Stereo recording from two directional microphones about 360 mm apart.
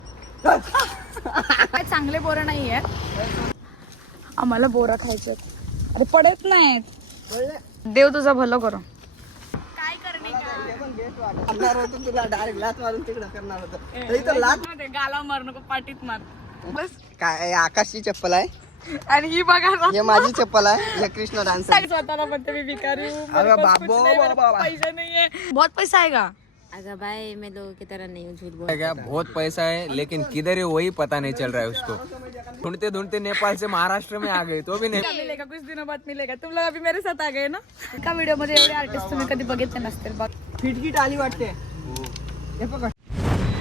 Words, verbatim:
काय चांगले बोरं नाही आहेत, आम्हाला बोरं खायचे. अरे पडत नाहीत. देव तुझा भलं करो. काय करणे का तुला डायरेक्ट लात मारून तिकडं करणार होतं. लात मध्ये गाला मार नको, पाठीत मार बस. काय आकाशची चप्पल आहे आणि ही बघा हे माझी चप्पल आहे. हे कृष्ण डान्स स्वतःला म्हणते मी भिकारी हूं, पैसा नहीं है. बहुत पैसा आएगा. अगर भाई मैं लोगों की तरह नहीं हूँ, झूठ बोल रहा. बहुत पैसा है लेकिन किधर है वही पता नहीं चल रहा है उसको. ढूंढते ढूंढते नेपाल से महाराष्ट्र में आ गए तो भी नहीं मिलेगा. कुछ दिनों बाद मिलेगा. तुम लोग अभी मेरे साथ आ गए ना. एका व्हिडिओ मध्ये एवढे आर्टिस्ट तुम्ही कधी बघितले नसतील. बघ फिटकीट आली वाटते.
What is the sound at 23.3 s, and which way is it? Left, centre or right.
Speech, left.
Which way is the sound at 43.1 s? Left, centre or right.
Centre.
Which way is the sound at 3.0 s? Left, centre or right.
Left.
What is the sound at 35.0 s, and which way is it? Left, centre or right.
Speech, left.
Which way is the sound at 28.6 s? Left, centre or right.
Centre.